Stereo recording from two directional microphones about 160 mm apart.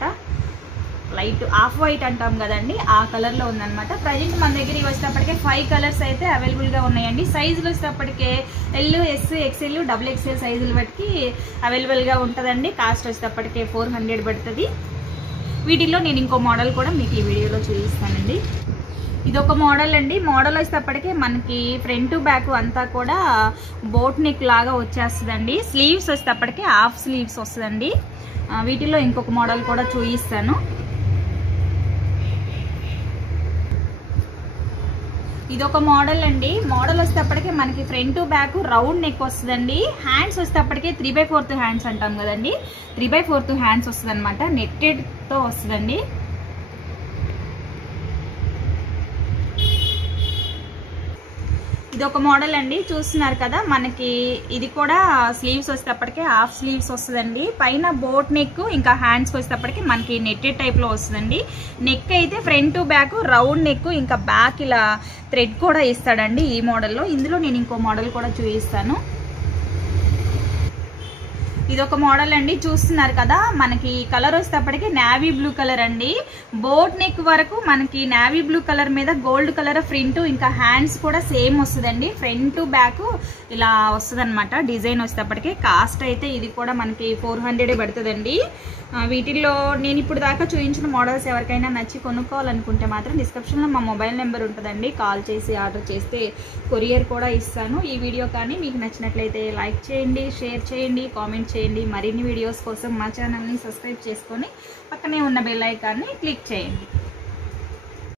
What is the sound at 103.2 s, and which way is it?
A woman's voice, 15° left (ahead or behind).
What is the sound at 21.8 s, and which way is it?
A woman's voice, 5° right (ahead or behind).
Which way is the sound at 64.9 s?
Centre (ahead or behind).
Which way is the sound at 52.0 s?
5° right (ahead or behind).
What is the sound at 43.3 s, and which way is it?
A woman's voice, 30° left (ahead or behind).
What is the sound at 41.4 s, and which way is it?
A woman's voice, 10° left (ahead or behind).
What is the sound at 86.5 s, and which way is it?
A woman's voice, 10° right (ahead or behind).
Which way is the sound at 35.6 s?
10° right (ahead or behind).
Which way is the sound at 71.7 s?
10° right (ahead or behind).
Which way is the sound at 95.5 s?
20° right (ahead or behind).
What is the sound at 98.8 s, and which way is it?
Speech, 15° right (ahead or behind).